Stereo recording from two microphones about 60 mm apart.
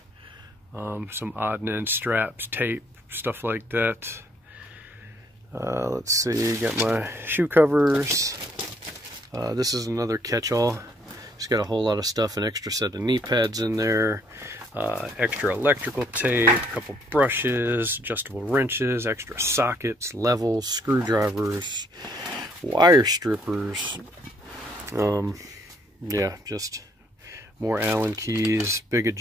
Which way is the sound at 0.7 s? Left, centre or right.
Right.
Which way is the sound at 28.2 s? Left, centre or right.
Right.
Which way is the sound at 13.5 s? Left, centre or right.
Right.